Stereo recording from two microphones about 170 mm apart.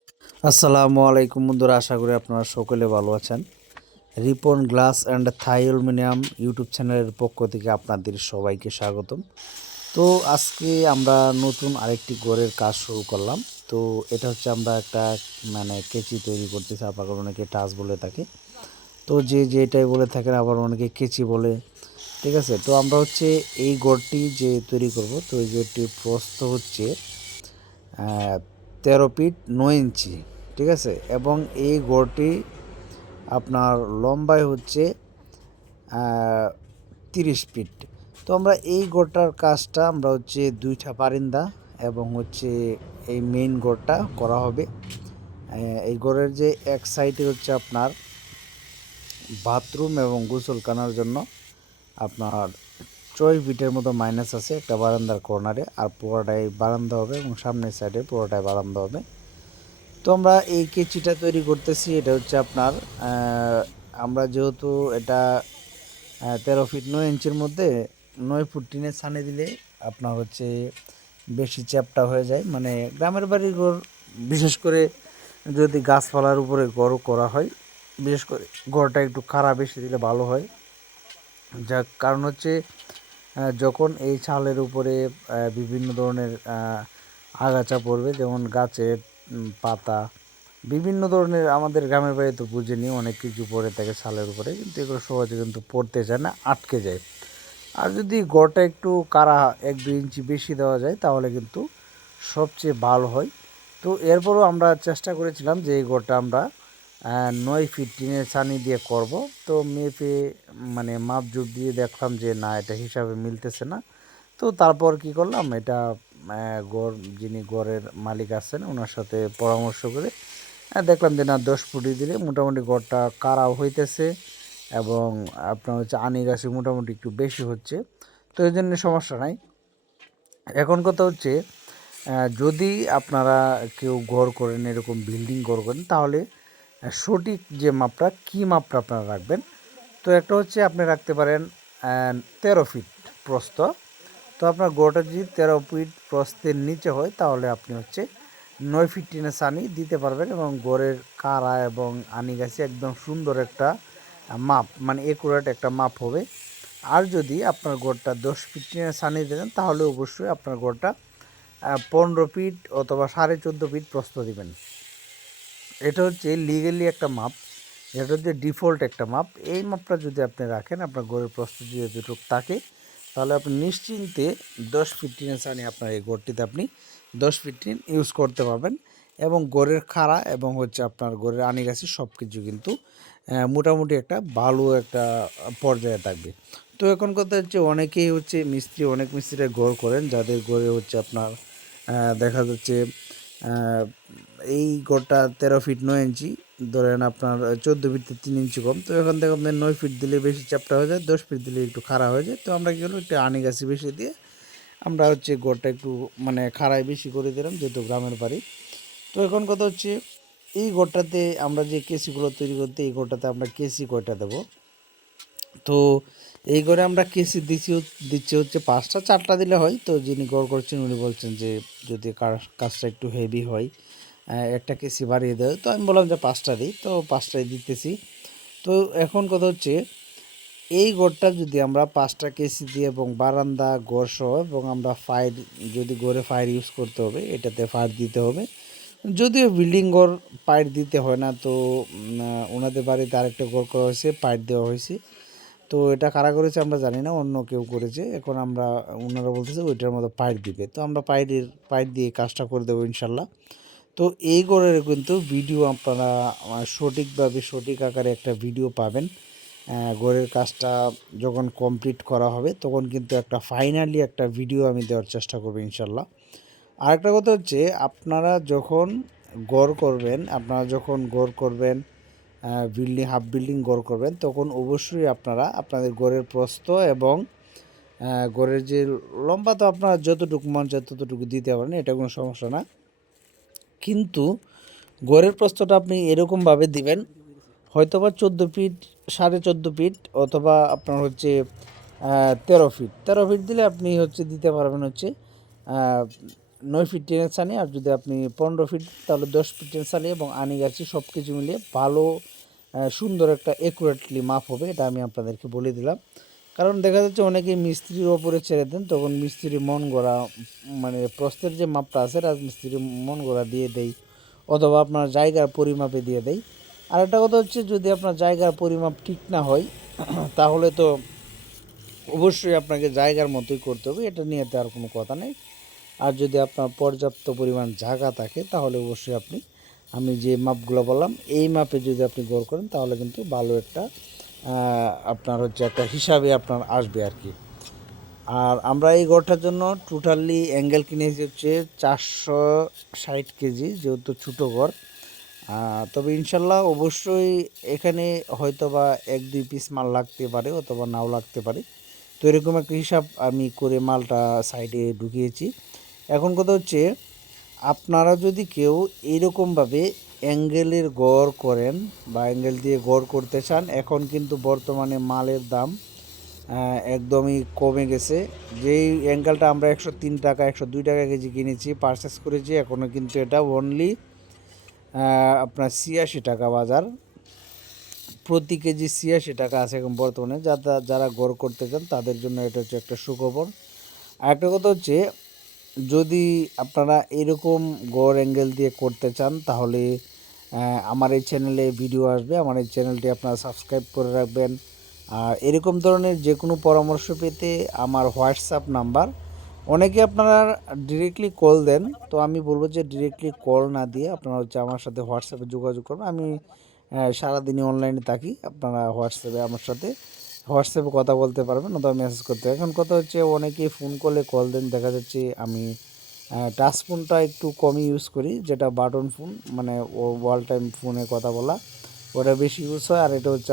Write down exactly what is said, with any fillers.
আসসালামু আলাইকুম বন্ধুরা, আশা করি আপনারা সকলে ভালো আছেন। Ripon glass and Thai aluminium YouTube চ্যানেলের পক্ষ থেকে আপনাদের সবাইকে স্বাগতম। তো আজকে আমরা নতুন আরেকটি ঘরের কাজ শুরু করলাম। তো এটা হচ্ছে আমরা একটা মানে কেচি তৈরি করতেছি, আবার অনেকে টাচ বলে থাকে, তো যে যেটাই বলে থাকেন, আবার অনেকে কেচি বলে, ঠিক আছে। তো আমরা হচ্ছে এই ঘরটি যে তৈরি করব, তো এই ঘরটির প্রস্থ হচ্ছে তেরো ফিট নয় ইঞ্চি, ঠিক আছে। এবং এই ঘরটি আপনার লম্বায় হচ্ছে তিরিশ ফিট। তো আমরা এই ঘরটার কাজটা আমরা হচ্ছে দুইটা বারিন্দা এবং হচ্ছে এই মেইন ঘরটা করা হবে। এই ঘরের যে এক সাইডে হচ্ছে আপনার বাথরুম এবং গোসলখানার জন্য আপনার ছয় ফিটের মতো মাইনাস আছে একটা বারান্দার কর্নারে, আর পুরোটাই বারান্দা হবে এবং সামনের সাইডে পুরোটাই বারান্দা হবে। তো আমরা এই কেচিটা তৈরি করতেছি, এটা হচ্ছে আপনার আমরা যেহেতু এটা তেরো ফিট নয় ইঞ্চির মধ্যে নয় ফুট টিনের ছানে দিলে আপনার হচ্ছে বেশি চ্যাপটা হয়ে যায়। মানে গ্রামের বাড়ির ঘর, বিশেষ করে যদি গাছপালার উপরে ঘর করা হয়, বিশেষ করে ঘরটা একটু খাড়া বেশি দিলে ভালো হয়। যার কারণ হচ্ছে যখন এই ছালের উপরে বিভিন্ন ধরনের আগাছা পড়বে, যেমন গাছের পাতা, বিভিন্ন ধরনের, আমাদের গ্রামের বাড়ি তো বুঝেনি অনেক কিছু পড়ে থাকে ছালের উপরে, কিন্তু এগুলো সহজে কিন্তু পড়তে চায় না, আটকে যায়। আর যদি ঘরটা একটু কারা এক দুই ইঞ্চি বেশি দেওয়া যায় তাহলে কিন্তু সবচেয়ে ভালো হয়। তো এরপরও আমরা চেষ্টা করেছিলাম যে এই ঘরটা আমরা নয় ফিট টিনের ছানি দিয়ে করব। তো মেপে মানে মাপ জুপ দিয়ে দেখলাম যে না, এটা হিসাবে মিলতেছে না। তো তারপর কি করলাম, এটা ঘর যিনি ঘরের মালিক আছেন ওনার সাথে পরামর্শ করে দেখলাম যে না, দশ ফুটি দিলে মোটামুটি ঘরটা কারাও হইতেছে এবং আপনার হচ্ছে আনি গাছে মোটামুটি একটু বেশি হচ্ছে। তো এই জন্য সমস্যা নাই। এখন কথা হচ্ছে, যদি আপনারা কেউ ঘর করেন, এরকম বিল্ডিং ঘর করেন, তাহলে সঠিক যে মাপটা, কী মাপটা আপনারা রাখবেন। তো একটা হচ্ছে আপনি রাখতে পারেন তেরো ফিট প্রস্থ। তো আপনার ঘরটা যদি তেরো ফিট প্রস্থের নিচে হয় তাহলে আপনি হচ্ছে নয় ফিট টিনের ছানি দিতে পারবেন এবং ঘরের কারা এবং আনি গাছে একদম সুন্দর একটা মাপ, মানে একুরেট একটা মাপ হবে। আর যদি আপনার ঘরটা দশ ফিট টিনের ছানি দেন তাহলে অবশ্যই আপনার ঘরটা পনেরো ফিট অথবা সাড়ে চোদ্দো ফিট প্রস্থ দিবেন। এটা হচ্ছে লিগেলি একটা মাপ, এটা হচ্ছে ডিফল্ট একটা মাপ। এই মাপটা যদি আপনি রাখেন, আপনার ঘরের প্রস্থ যদি এতটুকু থাকে, তাহলে আপনি নিশ্চিন্তে দশ ফিট টিনের ছানি আপনার এই ঘরটিতে আপনি দশ ফিট টিন ইউজ করতে পারবেন এবং ঘরের খাড়া এবং হচ্ছে আপনার ঘরের আনি গাছি সব কিছু কিন্তু মোটামুটি একটা ভালো একটা পর্যায়ে থাকবে। তো এখন কথা হচ্ছে, অনেকেই হচ্ছে মিস্ত্রি, অনেক মিস্ত্রিরা ঘর করেন যাদের ঘরে হচ্ছে আপনার দেখা যাচ্ছে এই ঘরটা তেরো ফিট নয় ইঞ্চি, ধরেন আপনার চোদ্দো ফিটতে তিন ইঞ্চি কম। তো এখন দেখো আপনার নয় ফিট দিলে বেশি চ্যাপটা হয়ে যায়, দশ ফিট দিলে একটু খাড়া হয়ে যায়। তো আমরা কী হলো, একটু আনি গাছি বেশি দিয়ে আমরা হচ্ছে ঘরটা একটু মানে খাড়ায় বেশি করে দিলাম, যেহেতু গ্রামের বাড়ি। তো এখন কথা হচ্ছে, এই ঘরটাতে আমরা যে কেসিগুলো তৈরি করতে, এই ঘরটাতে আমরা কেসি কয়টা দেবো, তো এই ঘরে আমরা কেসি দিচ্ছি দিচ্ছি হচ্ছে পাঁচটা, চারটা দিলে হয়। তো যিনি গড় করছেন উনি বলছেন যে যদি কাজটা একটু হেভি হয় একটা কেসি বাড়িয়ে দেয়। তো আমি বললাম যে পাঁচটা দিই, তো পাঁচটাই দিতেছি। তো এখন কথা হচ্ছে এই ঘরটা যদি আমরা পাঁচটা কেসি দিয়ে এবং বারান্দা ঘর সহ এবং আমরা ফায়ার যদি ঘরে ফায়ার ইউজ করতে হবে, এটাতে ফায়ার দিতে হবে। যদিও বিল্ডিং ঘর পাইপ দিতে হয় না, তো ওনাদের বাড়িতে আরেকটা ঘর করা হয়েছে, পাইপ দেওয়া হয়েছে। তো এটা কারা করেছে আমরা জানি না, অন্য কেউ করেছে। এখন আমরা ওনারা বলতেছে ওইটার মতো পাইপ দিবে, তো আমরা পাইপের পাইপ দিয়ে কাজটা করে দেবো ইনশাল্লাহ। তো এই ঘরের কিন্তু ভিডিও আপনারা সঠিকভাবে সঠিক আকারে একটা ভিডিও পাবেন। ঘরের কাজটা যখন কমপ্লিট করা হবে তখন কিন্তু একটা ফাইনালি একটা ভিডিও আমি দেওয়ার চেষ্টা করবো ইনশাল্লাহ। আরেকটা কথা হচ্ছে আপনারা যখন ঘর করবেন আপনারা যখন ঘর করবেন বিল্ডিং হাফ বিল্ডিং ঘর করবেন তখন অবশ্যই আপনারা আপনাদের ঘরের প্রস্থ এবং ঘরের যে লম্বা তো আপনারা যতটুকু মন চায় ততটুকু দিতে পারেন, এটা কোনো সমস্যা না। কিন্তু ঘরের প্রস্থটা আপনি এরকমভাবে দিবেন, হয়তো বা চোদ্দো ফিট সাড়ে চোদ্দো ফিট অথবা আপনার হচ্ছে তেরো ফিট তেরো ফিট দিলে আপনি হচ্ছে দিতে পারবেন হচ্ছে নয় ফিট টেনের ছানি। আর যদি আপনি পনেরো ফিট তাহলে দশ ফিট টেনের ছানি এবং আনি গাছি সব কিছু মিলিয়ে ভালো সুন্দর একটা অ্যাকুরেটলি মাপ হবে। এটা আমি আপনাদেরকে বলে দিলাম, কারণ দেখা যাচ্ছে অনেকে মিস্ত্রির ওপরে ছেড়ে দেন, তখন মিস্ত্রি মন গড়া মানে প্রস্থের যে মাপটা আছে রাজমিস্ত্রি মন গড়া দিয়ে দেয় অথবা আপনার জায়গার পরিমাপে দিয়ে দেয়। আর একটা কথা হচ্ছে যদি আপনার জায়গার পরিমাপ ঠিক না হয় তাহলে তো অবশ্যই আপনাকে জায়গার মতোই করতে হবে, এটা নিয়ে তো আর কোনো কথা নেই। আর যদি আপনার পর্যাপ্ত পরিমাণ জায়গা থাকে তাহলে অবশ্যই আপনি আমি যে মাপগুলো বললাম এই মাপে যদি আপনি ঘর করেন তাহলে কিন্তু ভালো একটা আপনার হচ্ছে একটা হিসাবে আপনার আসবে আর কি। আর আমরা এই ঘরটার জন্য টোটালি অ্যাঙ্গেল কিনেছি হচ্ছে চারশো ষাট কেজি, যেহেতু ছোটো ঘর। তবে ইনশাল্লাহ অবশ্যই এখানে হয়তো বা এক দুই পিস মাল লাগতে পারে অথবা নাও লাগতে পারে। তো এরকম একটা হিসাব আমি করে মালটা সাইডে ঢুকিয়েছি। এখন কথা হচ্ছে আপনারা যদি কেউ এইরকমভাবে অ্যাঙ্গেলের ঘর করেন বা অ্যাঙ্গেল দিয়ে ঘর করতে চান, এখন কিন্তু বর্তমানে মালের দাম একদমই কমে গেছে। যেই অ্যাঙ্গেলটা আমরা একশো তিন টাকা একশো দুই টাকা কেজি কিনেছি পারচেস করেছি, এখনও কিন্তু এটা অনলি আপনার ছিয়াশি টাকা বাজার, প্রতি কেজি ছিয়াশি টাকা আছে এখন বর্তমানে। যারা যারা ঘর করতে চান তাদের জন্য এটা হচ্ছে একটা সুখবর। আর একটা কথা হচ্ছে যদি আপনারা এরকম ঘর অ্যাঙ্গেল দিয়ে করতে চান তাহলে আমার এই চ্যানেলে ভিডিও আসবে, আমার এই চ্যানেলটি আপনারা সাবস্ক্রাইব করে রাখবেন। আর এরকম ধরনের যে কোনো পরামর্শ পেতে আমার হোয়াটসঅ্যাপ নাম্বার, অনেকে আপনারা ডিরেক্টলি কল দেন, তো আমি বলবো যে ডিরেক্টলি কল না দিয়ে আপনারা হচ্ছে আমার সাথে হোয়াটসঅ্যাপে যোগাযোগ করবেন। আমি সারাদিনই অনলাইনে থাকি, আপনারা হোয়াটসঅ্যাপে আমার সাথে হোয়াটসঅ্যাপে কথা বলতে পারবেন অথবা মেসেজ করতে। এখন কথা হচ্ছে অনেকেই ফোন করলে কল দেন, দেখা যাচ্ছে আমি টাচ ফোনটা একটু কমই ইউজ করি, যেটা বাটন ফোন মানে ও অল টাইম ফোনে কথা বলা ওটা বেশি ইউজ হয়। আর এটা হচ্ছে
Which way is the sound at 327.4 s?
50° right (ahead or behind).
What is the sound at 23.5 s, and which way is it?
Speech, 55° right (ahead or behind).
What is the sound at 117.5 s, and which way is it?
Speech, 15° right (ahead or behind).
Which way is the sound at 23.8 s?
30° right (ahead or behind).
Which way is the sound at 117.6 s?
15° right (ahead or behind).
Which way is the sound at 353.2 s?
40° right (ahead or behind).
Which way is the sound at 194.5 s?
75° right (ahead or behind).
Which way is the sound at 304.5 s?
40° right (ahead or behind).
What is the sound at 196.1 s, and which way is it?
Speech, 70° right (ahead or behind).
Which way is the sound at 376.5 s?
45° right (ahead or behind).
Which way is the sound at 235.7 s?
55° right (ahead or behind).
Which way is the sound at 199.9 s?
70° right (ahead or behind).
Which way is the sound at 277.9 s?
60° right (ahead or behind).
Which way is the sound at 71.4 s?
45° right (ahead or behind).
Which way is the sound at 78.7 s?
25° right (ahead or behind).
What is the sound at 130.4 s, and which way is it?
Speech, 25° right (ahead or behind).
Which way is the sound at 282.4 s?
45° right (ahead or behind).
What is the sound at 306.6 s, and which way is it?
Speech, 50° right (ahead or behind).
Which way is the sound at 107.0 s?
25° right (ahead or behind).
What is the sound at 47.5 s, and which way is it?
Speech, 30° right (ahead or behind).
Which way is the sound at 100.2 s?
15° right (ahead or behind).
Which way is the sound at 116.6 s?
30° right (ahead or behind).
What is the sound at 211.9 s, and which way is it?
Speech, 50° right (ahead or behind).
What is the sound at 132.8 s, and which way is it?
Speech, 15° right (ahead or behind).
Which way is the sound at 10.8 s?
40° right (ahead or behind).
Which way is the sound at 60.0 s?
35° right (ahead or behind).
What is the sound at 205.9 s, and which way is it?
Speech, 50° right (ahead or behind).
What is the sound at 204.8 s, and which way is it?
Speech, 70° right (ahead or behind).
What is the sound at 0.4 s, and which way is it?
Speech, 50° right (ahead or behind).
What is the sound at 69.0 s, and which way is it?
Speech, 50° right (ahead or behind).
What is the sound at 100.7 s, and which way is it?
Speech, 25° right (ahead or behind).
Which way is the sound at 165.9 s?
15° right (ahead or behind).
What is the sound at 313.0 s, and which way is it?
Speech, 20° right (ahead or behind).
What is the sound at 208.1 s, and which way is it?
Speech, 55° right (ahead or behind).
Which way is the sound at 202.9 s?
85° right.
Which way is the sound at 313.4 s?
35° right (ahead or behind).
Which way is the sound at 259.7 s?
50° right (ahead or behind).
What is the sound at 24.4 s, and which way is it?
Speech, 45° right (ahead or behind).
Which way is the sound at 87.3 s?
25° right (ahead or behind).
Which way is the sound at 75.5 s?
15° right (ahead or behind).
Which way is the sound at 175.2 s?
65° right (ahead or behind).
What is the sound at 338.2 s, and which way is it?
Speech, 40° right (ahead or behind).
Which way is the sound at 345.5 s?
40° right (ahead or behind).